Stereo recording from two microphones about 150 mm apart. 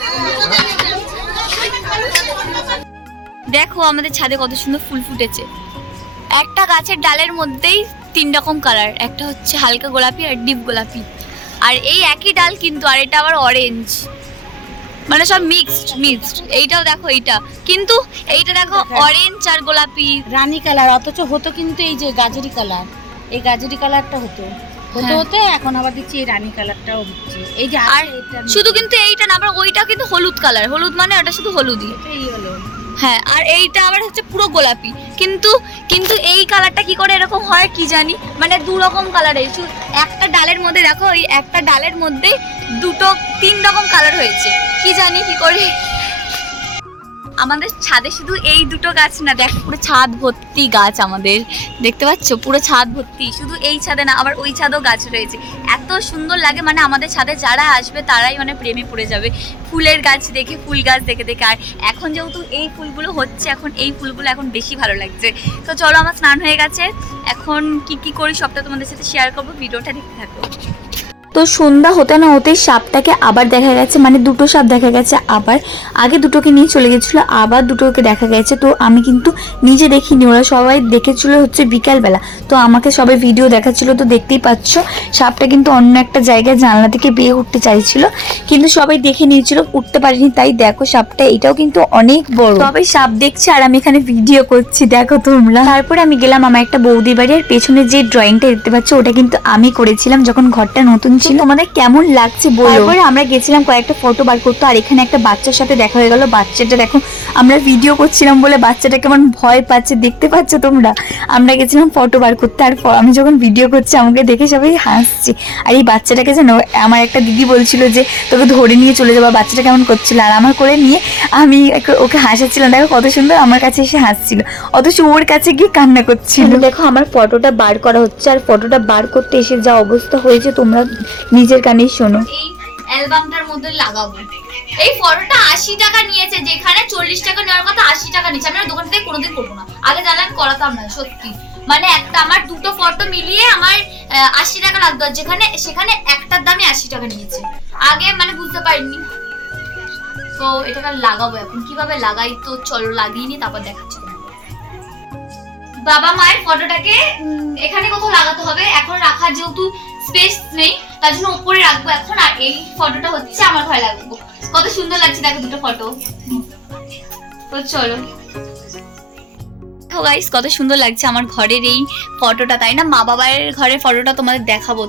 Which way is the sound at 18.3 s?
20° right (ahead or behind).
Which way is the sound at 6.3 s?
25° right (ahead or behind).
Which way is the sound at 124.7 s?
30° left (ahead or behind).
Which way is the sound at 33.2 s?
45° right (ahead or behind).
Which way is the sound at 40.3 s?
60° right (ahead or behind).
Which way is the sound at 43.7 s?
20° right (ahead or behind).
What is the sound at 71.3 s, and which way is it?
Speech, 25° left (ahead or behind).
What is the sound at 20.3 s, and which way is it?
A woman's voice, 50° left (ahead or behind).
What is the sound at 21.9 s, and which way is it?
Speech, 50° left (ahead or behind).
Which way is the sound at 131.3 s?
25° left (ahead or behind).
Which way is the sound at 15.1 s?
15° right (ahead or behind).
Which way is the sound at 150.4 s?
5° right (ahead or behind).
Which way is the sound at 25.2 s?
40° left (ahead or behind).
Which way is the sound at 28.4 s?
5° right (ahead or behind).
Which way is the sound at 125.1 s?
15° left (ahead or behind).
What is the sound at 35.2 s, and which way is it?
A woman's voice, centre (ahead or behind).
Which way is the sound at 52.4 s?
25° right (ahead or behind).